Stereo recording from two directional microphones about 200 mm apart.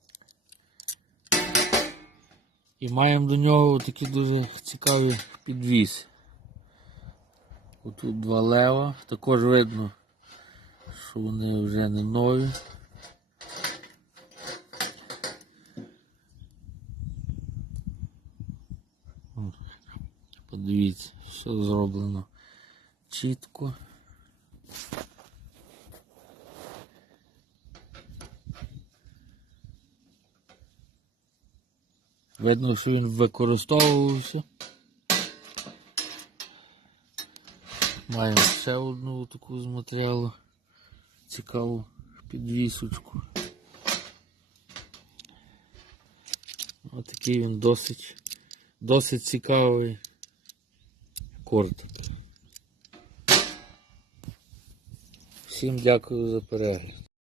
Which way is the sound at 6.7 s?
25° right (ahead or behind).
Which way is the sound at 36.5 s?
25° right (ahead or behind).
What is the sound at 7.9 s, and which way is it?
Speech, 20° right (ahead or behind).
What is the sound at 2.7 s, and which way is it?
Speech, 35° right (ahead or behind).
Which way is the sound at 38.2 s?
15° right (ahead or behind).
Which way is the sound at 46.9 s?
35° right (ahead or behind).